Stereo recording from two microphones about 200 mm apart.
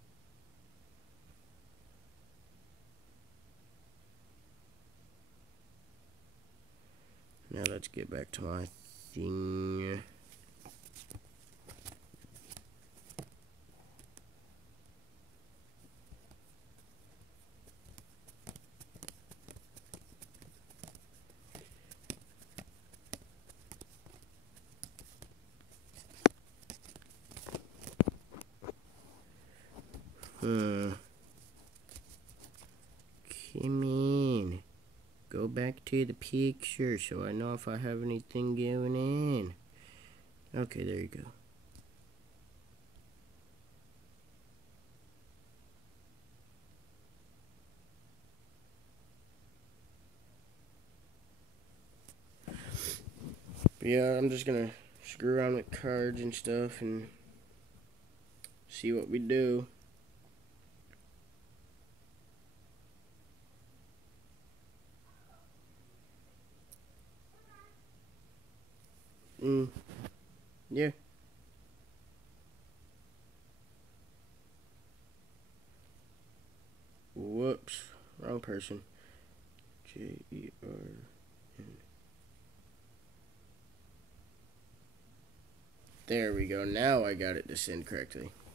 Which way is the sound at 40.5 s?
25° right (ahead or behind).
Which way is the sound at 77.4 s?
10° right (ahead or behind).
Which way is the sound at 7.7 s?
20° right (ahead or behind).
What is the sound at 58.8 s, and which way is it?
Speech, 10° right (ahead or behind).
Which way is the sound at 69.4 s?
15° right (ahead or behind).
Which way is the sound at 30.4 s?
30° right (ahead or behind).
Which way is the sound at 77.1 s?
30° right (ahead or behind).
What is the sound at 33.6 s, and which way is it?
Mantra, 30° right (ahead or behind).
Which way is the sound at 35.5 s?
25° right (ahead or behind).